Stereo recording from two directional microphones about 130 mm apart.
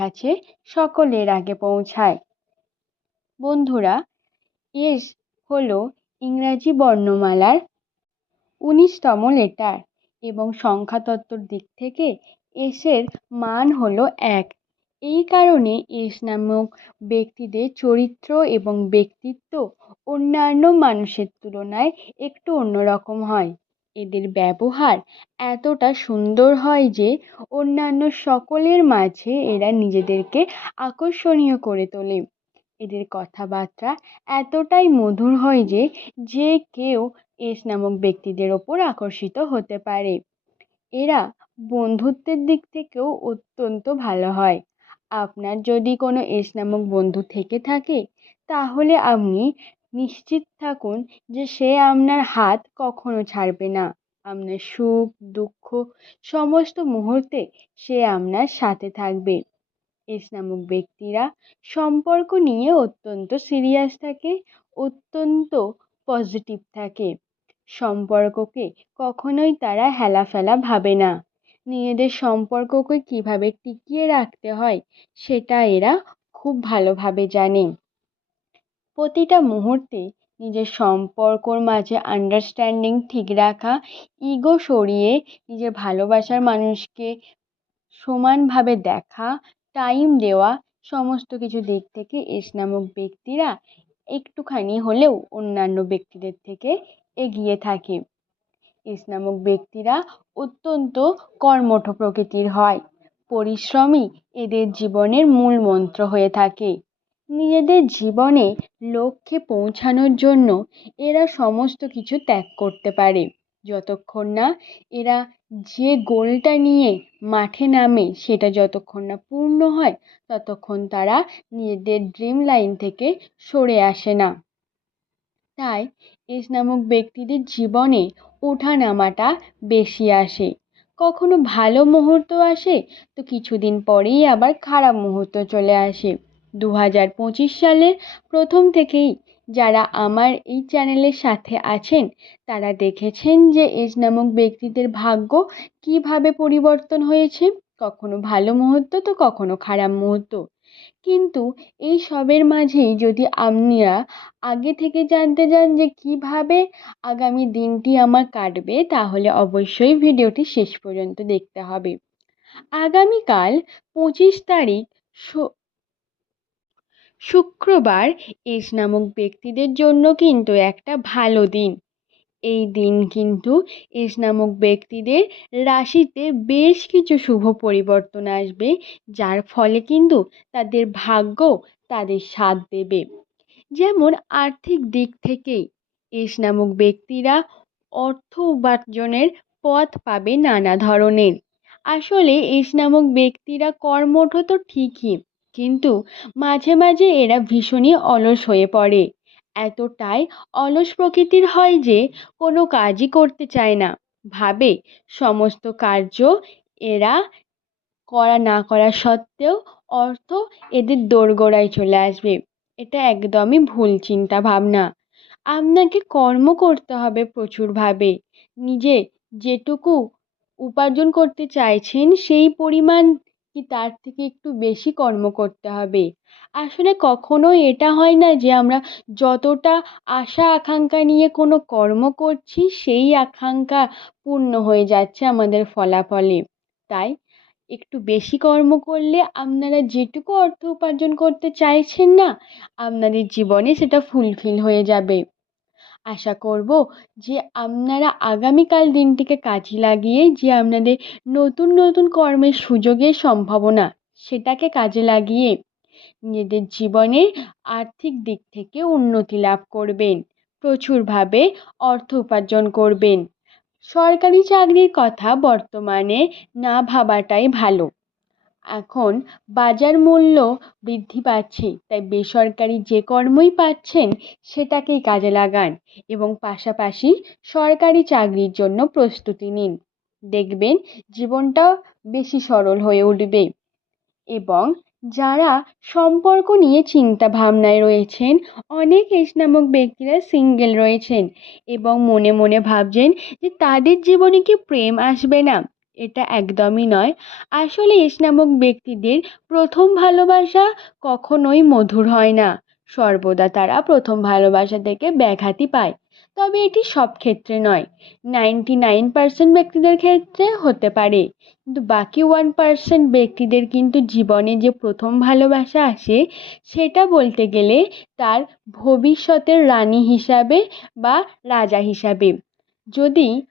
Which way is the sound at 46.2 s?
20° left (ahead or behind).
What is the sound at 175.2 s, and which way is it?
A woman's voice, 40° left (ahead or behind).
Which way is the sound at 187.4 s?
50° left (ahead or behind).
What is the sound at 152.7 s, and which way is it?
A woman's voice, 25° left (ahead or behind).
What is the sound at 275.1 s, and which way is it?
A woman's voice, 45° left (ahead or behind).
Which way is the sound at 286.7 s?
35° left (ahead or behind).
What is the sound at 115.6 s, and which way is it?
A woman's voice, 30° left (ahead or behind).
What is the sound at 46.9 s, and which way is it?
A woman's voice, 30° left (ahead or behind).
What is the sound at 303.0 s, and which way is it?
A woman's voice, 60° left (ahead or behind).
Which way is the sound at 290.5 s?
45° left (ahead or behind).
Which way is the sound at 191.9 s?
45° left (ahead or behind).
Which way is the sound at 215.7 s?
40° left (ahead or behind).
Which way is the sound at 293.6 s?
90° left.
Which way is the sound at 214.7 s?
50° left (ahead or behind).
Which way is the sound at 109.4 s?
40° left (ahead or behind).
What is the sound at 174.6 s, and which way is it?
A woman's voice, 60° left (ahead or behind).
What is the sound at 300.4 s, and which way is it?
A woman's voice, 45° left (ahead or behind).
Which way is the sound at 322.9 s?
45° left (ahead or behind).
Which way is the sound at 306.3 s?
35° left (ahead or behind).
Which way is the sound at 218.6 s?
45° left (ahead or behind).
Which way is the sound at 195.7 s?
50° left (ahead or behind).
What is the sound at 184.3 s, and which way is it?
A woman's voice, 75° left (ahead or behind).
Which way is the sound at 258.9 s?
30° left (ahead or behind).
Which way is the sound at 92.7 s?
20° left (ahead or behind).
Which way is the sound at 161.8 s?
40° left (ahead or behind).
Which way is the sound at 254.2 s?
45° left (ahead or behind).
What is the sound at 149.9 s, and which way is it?
A woman's voice, 30° left (ahead or behind).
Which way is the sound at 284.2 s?
20° left (ahead or behind).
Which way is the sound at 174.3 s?
40° left (ahead or behind).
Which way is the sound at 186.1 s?
80° left.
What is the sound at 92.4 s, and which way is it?
Speech, 35° left (ahead or behind).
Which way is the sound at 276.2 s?
45° left (ahead or behind).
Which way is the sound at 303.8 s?
35° left (ahead or behind).